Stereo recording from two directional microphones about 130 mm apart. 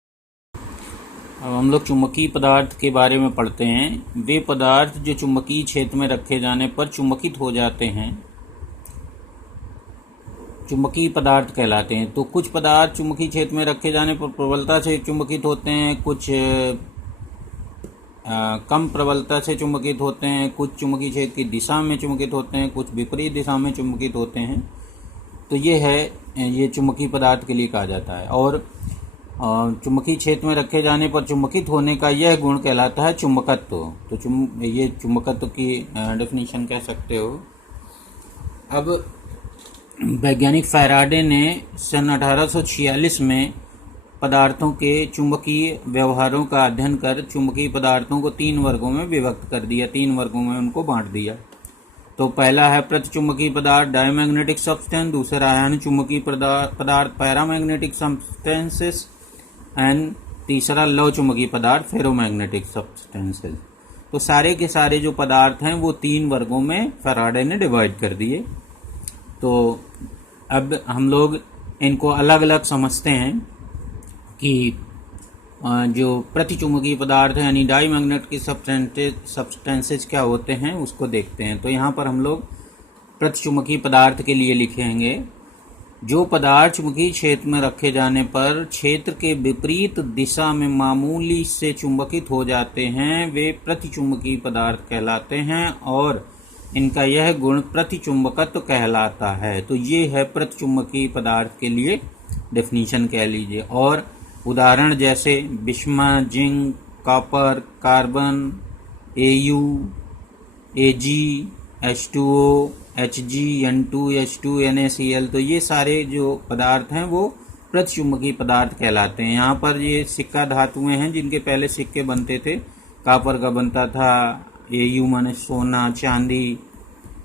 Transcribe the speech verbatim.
अब हम लोग चुंबकीय पदार्थ के बारे में पढ़ते हैं। वे पदार्थ जो चुंबकीय क्षेत्र में रखे जाने पर चुंबकित हो जाते हैं चुंबकीय पदार्थ कहलाते हैं। तो कुछ पदार्थ चुंबकीय क्षेत्र में रखे जाने पर प्रबलता से चुंबकित होते हैं, कुछ आ, कम प्रबलता से चुंबकित होते हैं, कुछ चुंबकीय क्षेत्र की दिशा में चुंबकित होते हैं, कुछ विपरीत दिशा में चुंबकित होते हैं। तो ये है ये चुंबकीय पदार्थ के लिए कहा जाता है। और चुंबकीय क्षेत्र में रखे जाने पर चुंबकित होने का यह गुण कहलाता है चुंबकत्व। तो चुंब ये चुंबकत्व की डेफिनेशन कह सकते हो। अब वैज्ञानिक फैराडे ने सन अठारह सौ छियालीस में पदार्थों के चुंबकीय व्यवहारों का अध्ययन कर चुंबकीय पदार्थों को तीन वर्गों में विभक्त कर दिया, तीन वर्गों में उनको बांट दिया। तो पहला है प्रतिचुंबकीय पदार्थ डायमैग्नेटिक सब्सटेंस, दूसरा है अनुचुंबकीय पदार्थ पैरामैग्नेटिक सब्सटेंसेस एंड तीसरा लौह चुंबकीय पदार्थ फेरोमैग्नेटिक सब्सटेंसेस। तो सारे के सारे जो पदार्थ हैं वो तीन वर्गों में फैराडे ने डिवाइड कर दिए। तो अब हम लोग इनको अलग अलग समझते हैं कि जो प्रतिचुंबकीय पदार्थ है यानी डायमैग्नेटिक सब्सटेंसेस क्या होते हैं उसको देखते हैं। तो यहाँ पर हम लोग प्रतिचुंबकीय पदार्थ के लिए लिखेंगे जो पदार्थ चुंबकीय क्षेत्र में रखे जाने पर क्षेत्र के विपरीत दिशा में मामूली से चुंबकित हो जाते हैं वे प्रतिचुंबकीय पदार्थ कहलाते हैं और इनका यह गुण प्रतिचुंबकत्व कहलाता है। तो ये है प्रतिचुंबकीय पदार्थ के लिए डेफिनेशन कह लीजिए। और उदाहरण जैसे Bisma, zinc, copper, carbon, AU, AG, H two O, H G, N to H two, N A C L. तो ये सारे जो पदार्थ हैं वो प्रतिचुंबकीय पदार्थ कहलाते हैं। यहाँ पर ये सिक्का धातुएं हैं जिनके पहले सिक्के बनते थे। कॉपर का बनता था, एयू माने सोना, चांदी,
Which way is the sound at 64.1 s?
25° left (ahead or behind).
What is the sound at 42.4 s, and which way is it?
Speech, 20° left (ahead or behind).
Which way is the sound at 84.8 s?
20° left (ahead or behind).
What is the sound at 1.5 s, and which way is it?
Speech, 20° left (ahead or behind).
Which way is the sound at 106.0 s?
20° left (ahead or behind).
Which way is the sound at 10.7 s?
25° left (ahead or behind).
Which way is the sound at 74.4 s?
25° left (ahead or behind).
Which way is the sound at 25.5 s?
25° left (ahead or behind).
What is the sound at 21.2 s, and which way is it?
Speech, 25° left (ahead or behind).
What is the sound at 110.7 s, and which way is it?
Speech, 25° left (ahead or behind).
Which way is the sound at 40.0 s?
20° left (ahead or behind).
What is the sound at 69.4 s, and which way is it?
Speech, 20° left (ahead or behind).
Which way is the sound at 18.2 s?
20° left (ahead or behind).